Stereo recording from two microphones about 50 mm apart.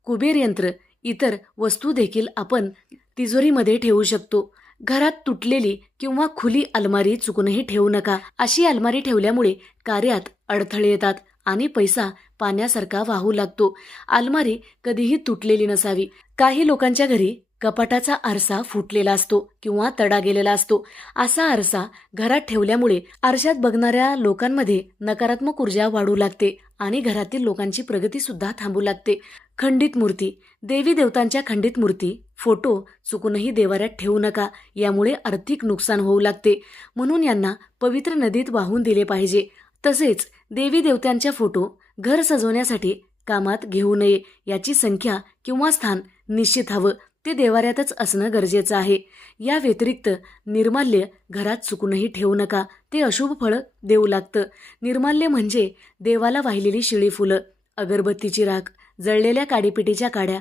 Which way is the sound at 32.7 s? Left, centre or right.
Left.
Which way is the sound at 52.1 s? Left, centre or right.
Left.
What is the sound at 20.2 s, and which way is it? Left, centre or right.
Speech, left.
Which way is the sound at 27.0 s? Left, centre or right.
Left.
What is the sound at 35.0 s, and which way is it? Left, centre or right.
A woman's voice, left.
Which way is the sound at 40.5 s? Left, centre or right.
Left.